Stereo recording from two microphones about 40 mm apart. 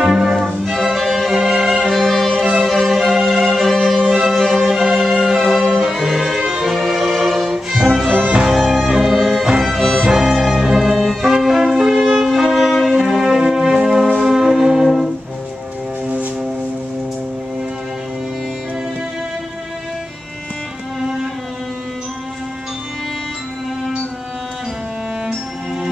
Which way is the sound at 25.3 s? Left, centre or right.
Centre.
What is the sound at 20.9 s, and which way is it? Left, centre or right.
Music, centre.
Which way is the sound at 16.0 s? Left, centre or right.
Right.